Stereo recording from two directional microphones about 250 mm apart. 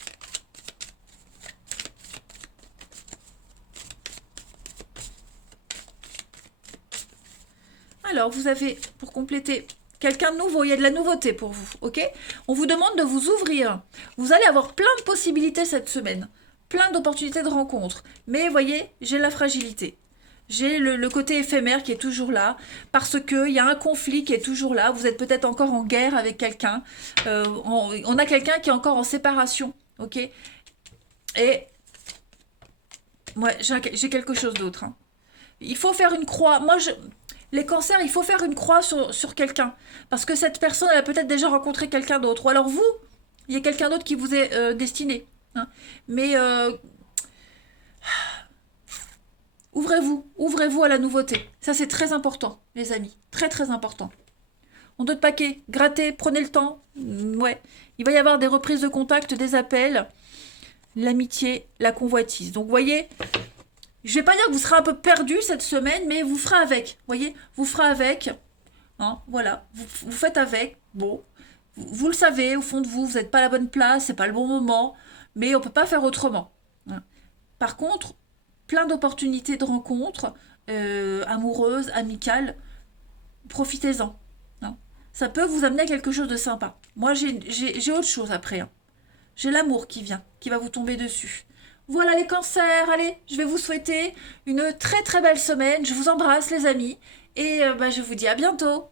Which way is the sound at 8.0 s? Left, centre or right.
Right.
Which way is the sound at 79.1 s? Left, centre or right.
Right.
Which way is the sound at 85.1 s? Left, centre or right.
Right.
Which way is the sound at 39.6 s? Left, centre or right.
Right.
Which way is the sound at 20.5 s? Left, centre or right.
Right.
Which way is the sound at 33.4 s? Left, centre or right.
Right.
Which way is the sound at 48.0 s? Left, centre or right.
Right.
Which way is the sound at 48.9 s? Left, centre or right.
Right.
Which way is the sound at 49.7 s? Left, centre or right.
Right.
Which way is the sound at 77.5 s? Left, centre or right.
Right.